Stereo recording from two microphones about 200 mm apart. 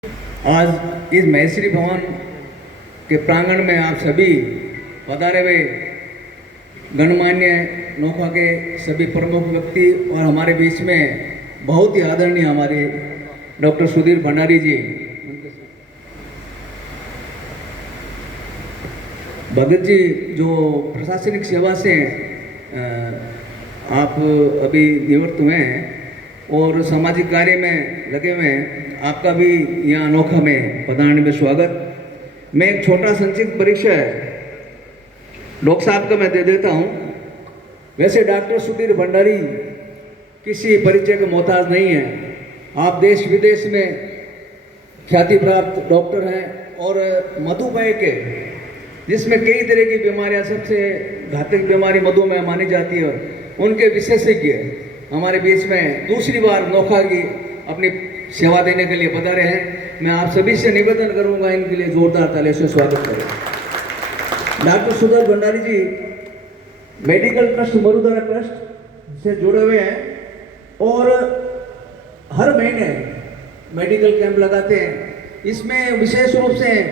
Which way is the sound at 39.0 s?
60° right (ahead or behind).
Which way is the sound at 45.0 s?
60° right (ahead or behind).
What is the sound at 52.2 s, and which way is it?
A man's voice, 70° right (ahead or behind).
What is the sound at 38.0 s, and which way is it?
A man's voice, 65° right (ahead or behind).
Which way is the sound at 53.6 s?
60° right (ahead or behind).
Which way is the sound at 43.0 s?
70° right (ahead or behind).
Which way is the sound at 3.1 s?
65° right (ahead or behind).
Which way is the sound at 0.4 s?
75° right (ahead or behind).